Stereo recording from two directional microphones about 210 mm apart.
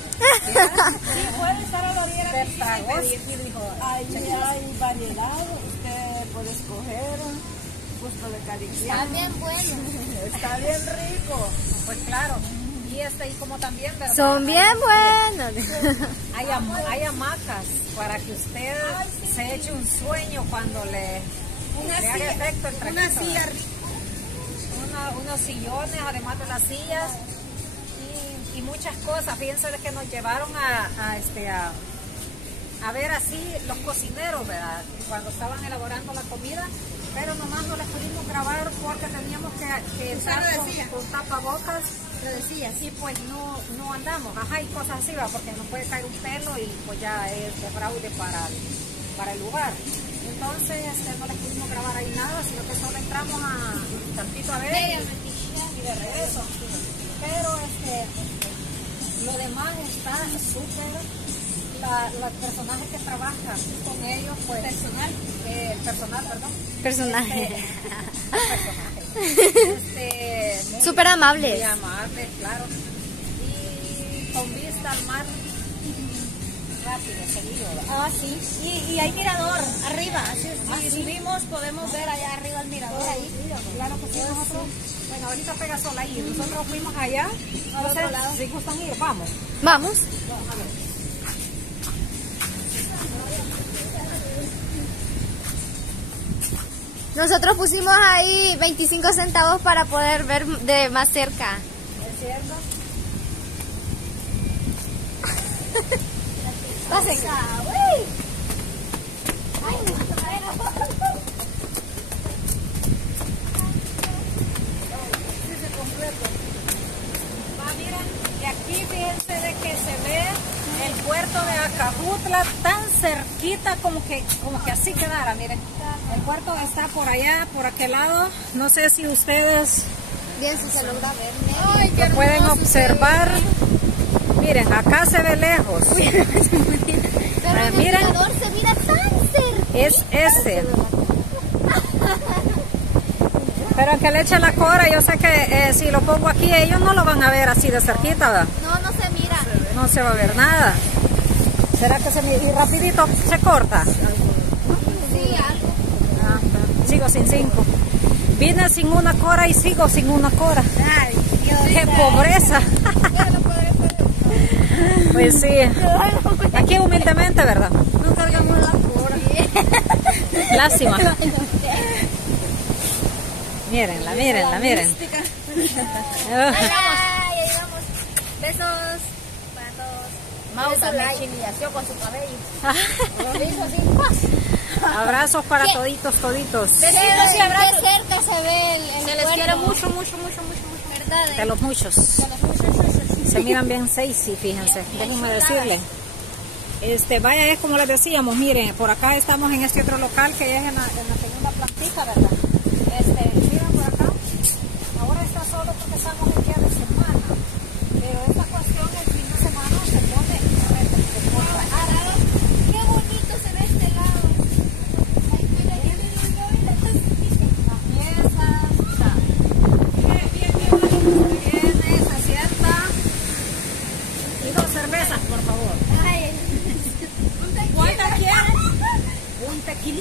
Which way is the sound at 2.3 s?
15° left (ahead or behind).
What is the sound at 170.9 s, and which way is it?
Speech, 15° right (ahead or behind).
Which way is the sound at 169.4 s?
5° left (ahead or behind).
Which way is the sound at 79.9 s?
Centre (ahead or behind).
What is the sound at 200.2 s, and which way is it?
Speech, 55° right (ahead or behind).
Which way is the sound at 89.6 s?
10° right (ahead or behind).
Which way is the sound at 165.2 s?
5° right (ahead or behind).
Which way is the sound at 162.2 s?
Centre (ahead or behind).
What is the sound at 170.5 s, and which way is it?
Speech, centre (ahead or behind).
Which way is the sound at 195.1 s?
20° right (ahead or behind).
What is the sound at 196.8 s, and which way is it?
Speech, 35° right (ahead or behind).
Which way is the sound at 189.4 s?
10° left (ahead or behind).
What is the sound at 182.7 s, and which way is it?
Speech, centre (ahead or behind).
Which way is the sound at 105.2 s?
15° left (ahead or behind).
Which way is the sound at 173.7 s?
Centre (ahead or behind).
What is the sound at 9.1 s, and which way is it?
Speech, 20° right (ahead or behind).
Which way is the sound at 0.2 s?
10° left (ahead or behind).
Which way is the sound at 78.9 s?
5° right (ahead or behind).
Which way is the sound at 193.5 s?
10° left (ahead or behind).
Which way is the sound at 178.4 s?
10° left (ahead or behind).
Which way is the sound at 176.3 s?
Centre (ahead or behind).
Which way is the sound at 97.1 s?
15° left (ahead or behind).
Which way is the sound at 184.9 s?
Centre (ahead or behind).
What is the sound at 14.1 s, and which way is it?
Speech, 10° left (ahead or behind).